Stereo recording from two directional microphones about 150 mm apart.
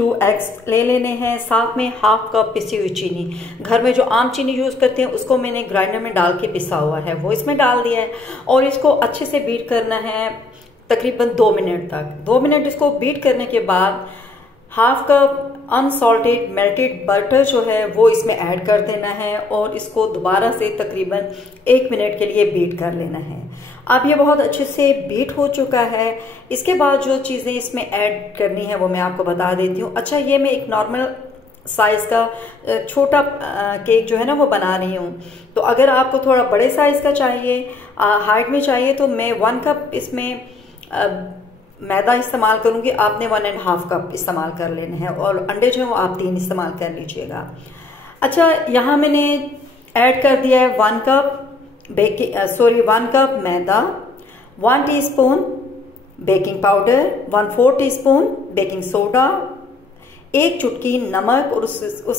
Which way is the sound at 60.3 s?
15° left (ahead or behind).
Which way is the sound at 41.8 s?
15° left (ahead or behind).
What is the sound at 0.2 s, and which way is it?
A woman's voice, 15° left (ahead or behind).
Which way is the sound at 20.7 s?
10° left (ahead or behind).